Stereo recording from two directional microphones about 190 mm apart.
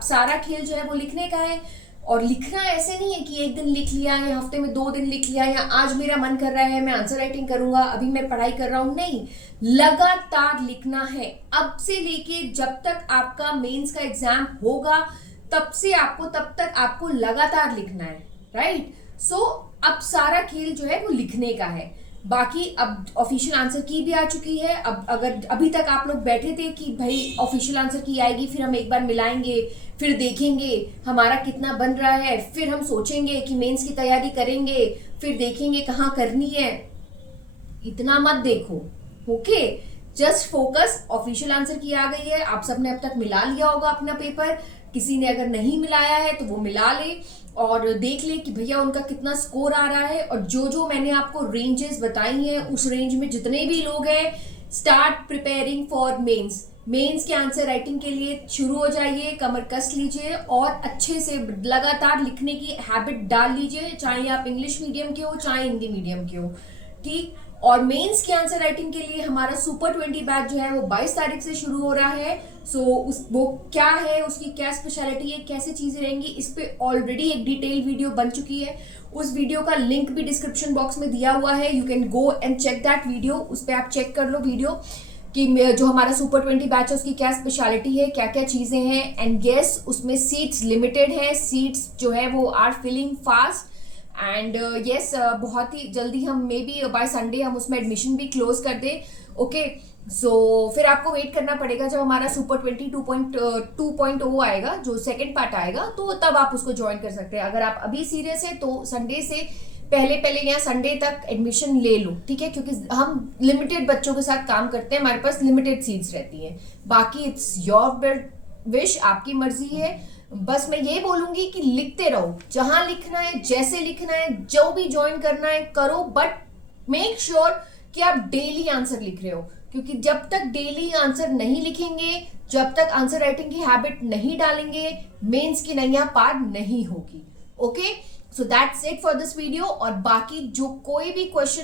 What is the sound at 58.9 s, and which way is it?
A woman's voice, 25° right (ahead or behind).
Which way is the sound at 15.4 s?
25° right (ahead or behind).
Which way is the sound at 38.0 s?
25° right (ahead or behind).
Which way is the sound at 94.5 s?
25° right (ahead or behind).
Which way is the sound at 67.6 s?
25° right (ahead or behind).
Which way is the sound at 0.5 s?
25° right (ahead or behind).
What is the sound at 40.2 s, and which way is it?
A woman's voice, 25° right (ahead or behind).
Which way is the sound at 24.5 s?
25° right (ahead or behind).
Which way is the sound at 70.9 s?
25° right (ahead or behind).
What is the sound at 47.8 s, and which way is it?
A woman's voice, 25° right (ahead or behind).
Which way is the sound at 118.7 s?
20° right (ahead or behind).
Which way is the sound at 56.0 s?
25° right (ahead or behind).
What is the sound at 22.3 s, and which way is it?
A woman's voice, 25° right (ahead or behind).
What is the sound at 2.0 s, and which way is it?
A woman's voice, 25° right (ahead or behind).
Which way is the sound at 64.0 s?
25° right (ahead or behind).